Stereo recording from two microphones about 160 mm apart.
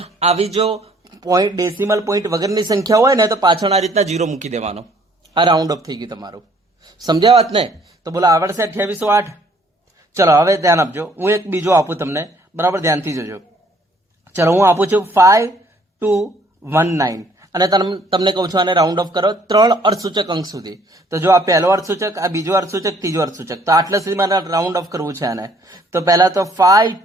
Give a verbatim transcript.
આવી જો point decimal point વગરની સંખ્યા હોય ને તો પાછળ આ રીતના જીરો મૂકી દેવાનો. આ રાઉન્ડ અપ થઈ ગયું તમારું. સમજ્યા વાત ને? તો બોલો આવડશે અઠ્યાવીસો આઠ? ચલો હવે ધ્યાન આપજો. હું એક બીજો આપું તમને, બરાબર ધ્યાનથી જોજો. ચલો હું આપું છું ફાઈવ ટુ વન નાઇન અને તમને કહું છું આને રાઉન્ડ ઓફ કરો ત્રણ અર્થસૂચક અંક સુધી. તો જો આ પહેલો અર્થસૂચક, આ બીજો અર્થસૂચક, ત્રીજો અર્થસૂચક, તો આટલા સુધી મારે રાઉન્ડ ઓફ કરવું છે આને. તો પહેલા તો ફાઈવ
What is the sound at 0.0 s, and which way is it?
Speech, 40° right (ahead or behind).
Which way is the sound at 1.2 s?
25° right (ahead or behind).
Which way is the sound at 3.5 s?
35° right (ahead or behind).